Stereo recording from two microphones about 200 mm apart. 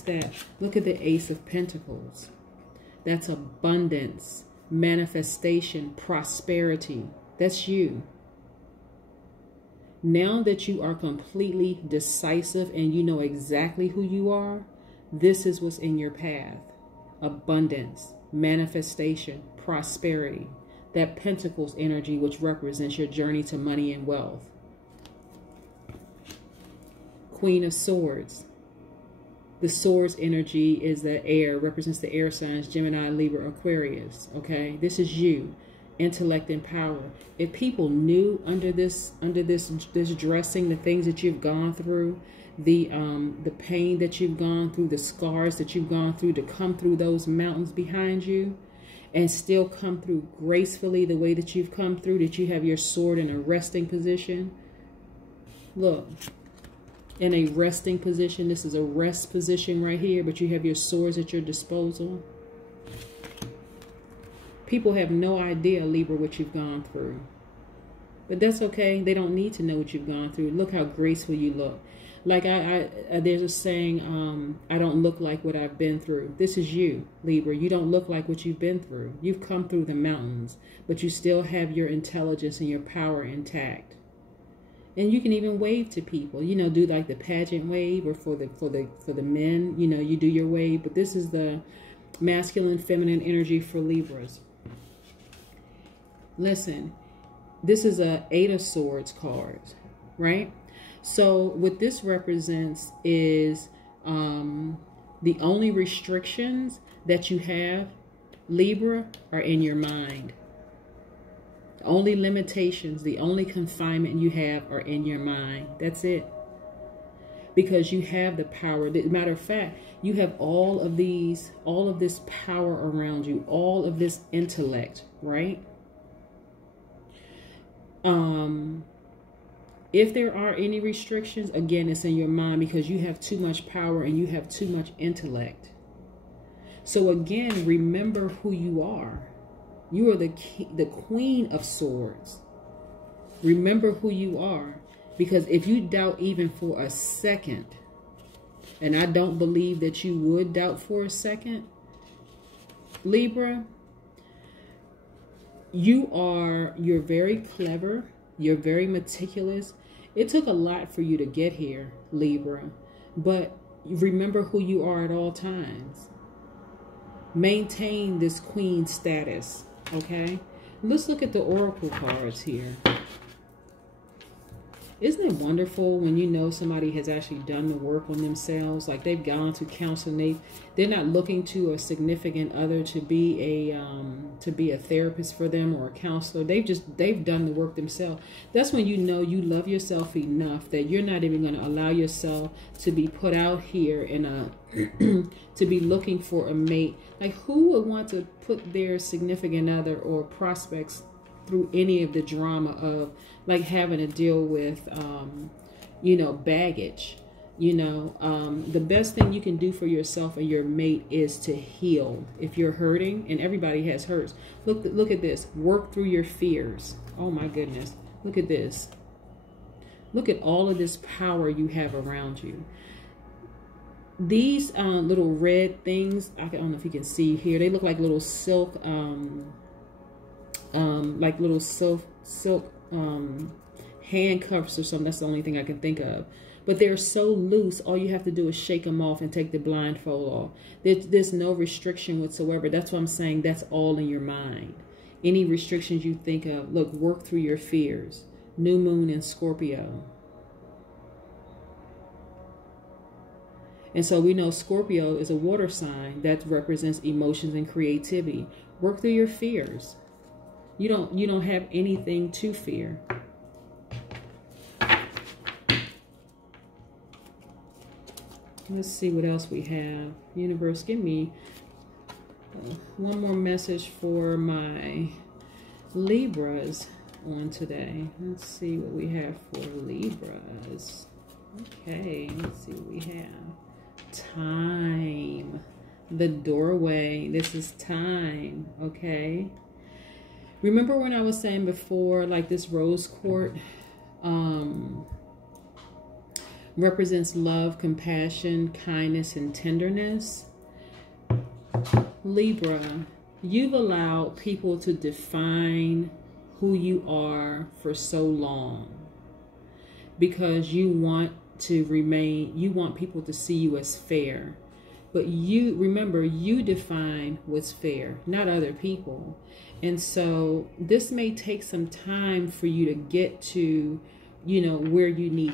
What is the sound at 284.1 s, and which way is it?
Speech, 35° right (ahead or behind).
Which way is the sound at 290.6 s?
40° right (ahead or behind).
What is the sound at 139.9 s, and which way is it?
Speech, 40° right (ahead or behind).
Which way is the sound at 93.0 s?
40° right (ahead or behind).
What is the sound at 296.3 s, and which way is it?
Speech, 40° right (ahead or behind).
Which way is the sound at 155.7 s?
40° right (ahead or behind).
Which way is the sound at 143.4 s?
40° right (ahead or behind).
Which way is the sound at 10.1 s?
35° right (ahead or behind).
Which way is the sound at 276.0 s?
40° right (ahead or behind).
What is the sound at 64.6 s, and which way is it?
Speech, 40° right (ahead or behind).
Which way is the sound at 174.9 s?
40° right (ahead or behind).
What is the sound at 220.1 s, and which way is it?
Speech, 40° right (ahead or behind).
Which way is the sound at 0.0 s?
40° right (ahead or behind).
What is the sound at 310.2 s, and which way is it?
Speech, 40° right (ahead or behind).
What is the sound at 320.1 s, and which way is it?
Speech, 40° right (ahead or behind).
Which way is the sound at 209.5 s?
35° right (ahead or behind).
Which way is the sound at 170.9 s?
40° right (ahead or behind).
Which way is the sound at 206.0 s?
40° right (ahead or behind).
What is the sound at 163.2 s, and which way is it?
Speech, 40° right (ahead or behind).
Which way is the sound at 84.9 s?
40° right (ahead or behind).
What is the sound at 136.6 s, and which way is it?
Speech, 40° right (ahead or behind).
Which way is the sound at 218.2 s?
40° right (ahead or behind).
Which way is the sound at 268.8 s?
40° right (ahead or behind).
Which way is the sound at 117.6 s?
40° right (ahead or behind).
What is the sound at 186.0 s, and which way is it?
Speech, 35° right (ahead or behind).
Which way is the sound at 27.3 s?
40° right (ahead or behind).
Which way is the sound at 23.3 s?
40° right (ahead or behind).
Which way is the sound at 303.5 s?
35° right (ahead or behind).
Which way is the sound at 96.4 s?
40° right (ahead or behind).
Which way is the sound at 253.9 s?
40° right (ahead or behind).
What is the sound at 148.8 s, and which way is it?
Speech, 40° right (ahead or behind).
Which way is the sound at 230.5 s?
40° right (ahead or behind).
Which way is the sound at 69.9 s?
40° right (ahead or behind).